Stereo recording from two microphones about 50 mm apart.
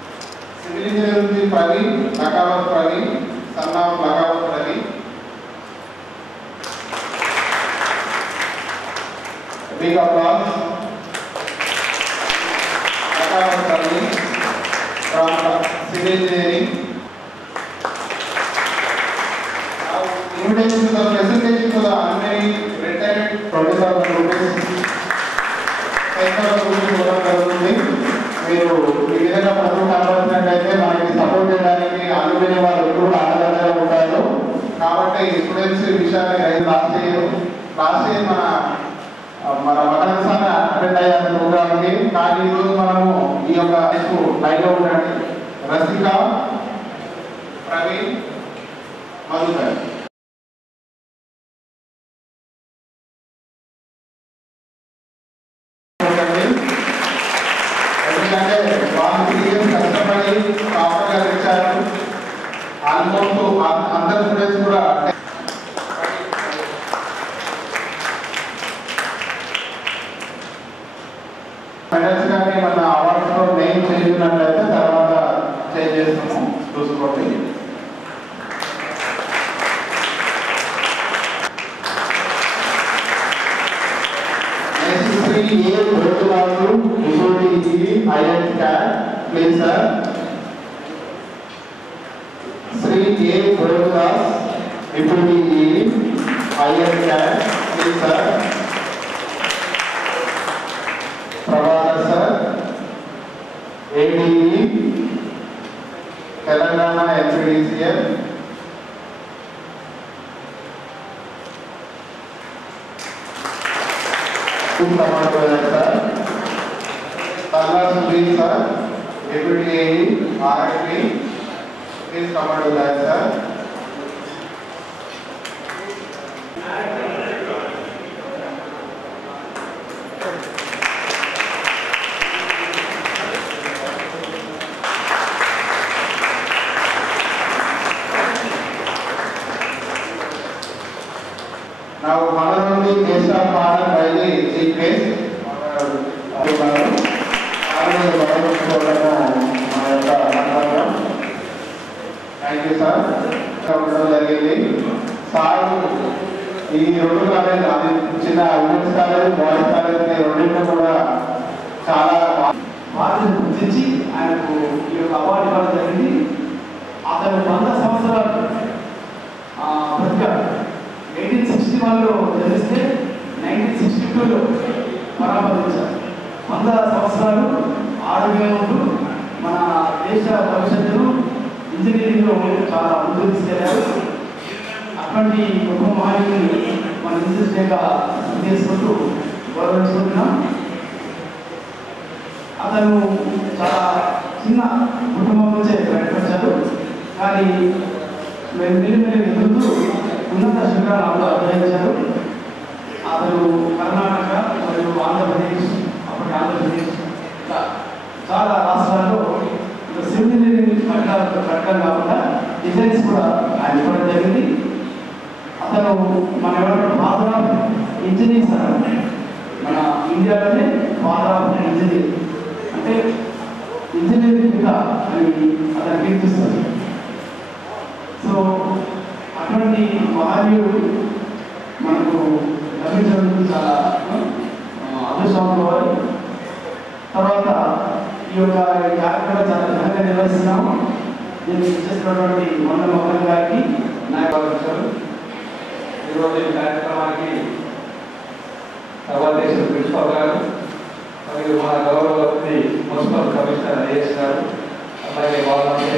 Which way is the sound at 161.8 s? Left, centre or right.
Centre.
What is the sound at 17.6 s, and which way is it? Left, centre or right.
Applause, centre.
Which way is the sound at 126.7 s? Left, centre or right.
Centre.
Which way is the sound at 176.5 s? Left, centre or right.
Centre.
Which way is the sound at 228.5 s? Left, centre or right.
Centre.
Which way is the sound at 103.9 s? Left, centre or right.
Centre.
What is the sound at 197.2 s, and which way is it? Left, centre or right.
Speech, centre.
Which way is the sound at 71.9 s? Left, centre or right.
Centre.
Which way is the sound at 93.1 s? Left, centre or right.
Centre.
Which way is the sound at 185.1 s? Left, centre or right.
Centre.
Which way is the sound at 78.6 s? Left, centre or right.
Centre.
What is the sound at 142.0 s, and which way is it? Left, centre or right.
A man's voice, centre.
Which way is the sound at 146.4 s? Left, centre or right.
Centre.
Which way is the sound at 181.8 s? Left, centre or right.
Centre.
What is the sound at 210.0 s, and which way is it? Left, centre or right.
A man's voice, centre.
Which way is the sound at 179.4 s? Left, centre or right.
Centre.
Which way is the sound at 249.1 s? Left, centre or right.
Centre.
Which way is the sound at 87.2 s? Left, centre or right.
Centre.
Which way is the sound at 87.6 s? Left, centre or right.
Centre.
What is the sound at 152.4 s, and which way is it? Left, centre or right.
A man's voice, centre.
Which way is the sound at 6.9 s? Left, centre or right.
Centre.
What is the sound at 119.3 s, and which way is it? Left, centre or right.
A man's voice, centre.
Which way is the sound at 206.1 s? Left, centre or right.
Centre.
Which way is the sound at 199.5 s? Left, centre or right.
Centre.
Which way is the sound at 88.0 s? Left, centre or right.
Centre.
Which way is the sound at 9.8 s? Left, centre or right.
Centre.